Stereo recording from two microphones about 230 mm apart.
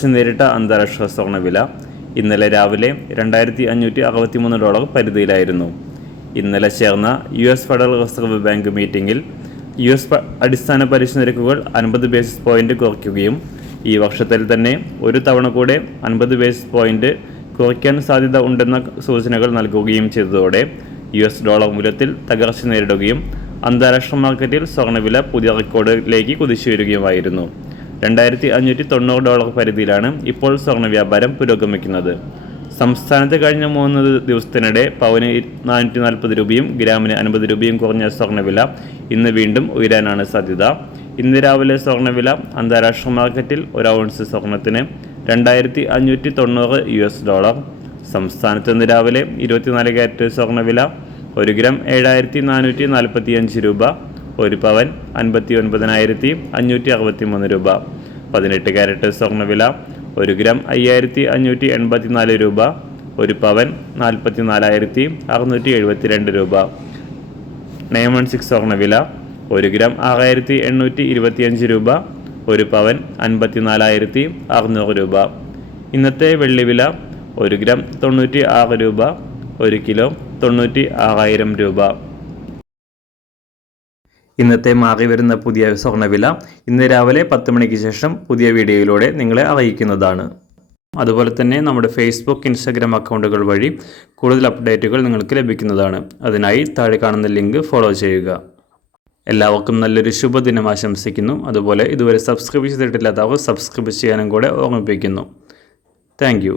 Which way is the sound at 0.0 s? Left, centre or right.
Centre.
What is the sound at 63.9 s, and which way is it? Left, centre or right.
Speech, centre.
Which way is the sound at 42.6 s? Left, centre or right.
Centre.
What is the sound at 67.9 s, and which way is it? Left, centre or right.
Speech, centre.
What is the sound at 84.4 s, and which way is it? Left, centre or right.
Speech, centre.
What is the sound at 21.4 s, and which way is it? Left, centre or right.
A man's voice, centre.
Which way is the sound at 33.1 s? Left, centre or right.
Centre.